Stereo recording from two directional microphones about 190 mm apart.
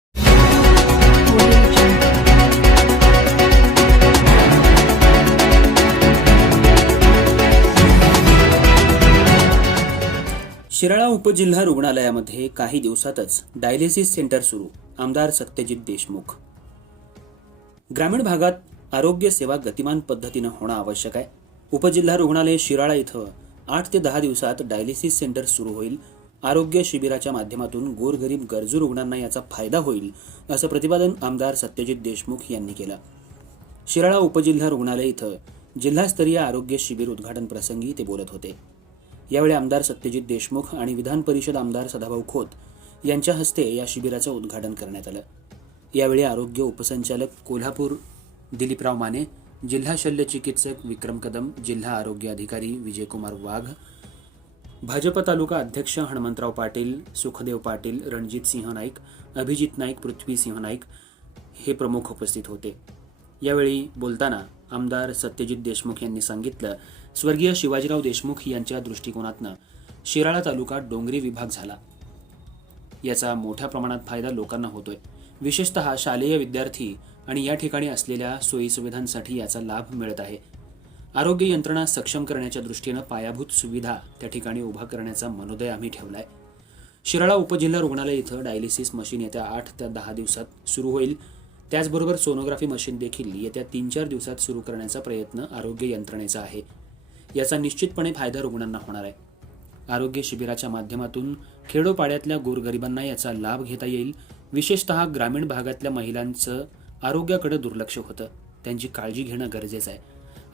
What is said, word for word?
शिराळा उपजिल्हा रुग्णालयामध्ये काही दिवसातच डायलिसिस सेंटर सुरू, आमदार सत्यजित देशमुख. ग्रामीण भागात आरोग्य सेवा गतिमान पद्धतीने होणं आवश्यक आहे. उपजिल्हा रुग्णालय शिराळा इथं आठ ते दहा दिवसात डायलिसिस सेंटर सुरू होईल. आरोग्य शिबिराच्या माध्यमातून गोरगरीब गरजू रुग्णांना याचा फायदा होईल, असं प्रतिपादन आमदार सत्यजित देशमुख यांनी केलं. शिराळा उपजिल्हा रुग्णालय इथं जिल्हास्तरीय आरोग्य शिबिर उद्घाटन प्रसंगी ते बोलत होते. यावेळी आमदार सत्यजित देशमुख आणि विधान परिषद आमदार सदाभाऊ खोत यांच्या हस्ते या शिबिराचं उद्घाटन करण्यात आलं. यावेळी आरोग्य उपसंचालक कोल्हापूर दिलीपराव माने, जिल्हा शल्य चिकित्सक विक्रम कदम, जिल्हा आरोग्य अधिकारी विजयकुमार वाघ, भाजप तालुका अध्यक्ष हनुमंतराव पाटील, सुखदेव पाटील, रणजित सिंह नाईक, अभिजित नाईक, पृथ्वी सिंह नाईक हे प्रमुख उपस्थित होते. यावेळी बोलताना आमदार सत्यजित देशमुख यांनी सांगितलं, स्वर्गीय शिवाजीराव देशमुख यांच्या दृष्टिकोनातनं शिराळा तालुका डोंगरी विभाग झाला. याचा मोठ्या प्रमाणात फायदा लोकांना होतोय. विशेषतः शालेय विद्यार्थी आणि या ठिकाणी असलेल्या सोयीसुविधांसाठी याचा लाभ मिळत आहे. आरोग्य यंत्रणा सक्षम करण्याच्या दृष्टीनं पायाभूत सुविधा त्या ठिकाणी उभा करण्याचा मनोदय आम्ही ठेवलाय. शिराळा उपजिल्हा रुग्णालय इथं डायलिसिस मशीन येत्या आठ ते दहा दिवसात सुरू होईल. त्याचबरोबर सोनोग्राफी मशीन देखील येत्या तीन चार दिवसात सुरू करण्याचा प्रयत्न आरोग्य यंत्रणेचा आहे. याचा निश्चितपणे फायदा रुग्णांना होणार आहे. आरोग्य शिबिराच्या माध्यमातून खेडोपाड्यातल्या गोरगरिबांना याचा लाभ घेता येईल. विशेषतः ग्रामीण भागातल्या महिलांचं आरोग्याकडे दुर्लक्ष होतं, त्यांची काळजी घेणं गरजेचं आहे.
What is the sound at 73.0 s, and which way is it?
Speech, 30° right (ahead or behind).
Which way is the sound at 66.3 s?
25° right (ahead or behind).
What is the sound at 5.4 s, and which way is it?
Music, centre (ahead or behind).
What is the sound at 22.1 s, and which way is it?
Speech, 45° right (ahead or behind).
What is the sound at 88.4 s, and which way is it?
A man's voice, 25° right (ahead or behind).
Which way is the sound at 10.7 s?
45° right (ahead or behind).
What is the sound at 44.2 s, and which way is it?
Speech, 45° right (ahead or behind).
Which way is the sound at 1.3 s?
Centre (ahead or behind).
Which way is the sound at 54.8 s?
25° right (ahead or behind).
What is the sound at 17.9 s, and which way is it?
Speech, 45° right (ahead or behind).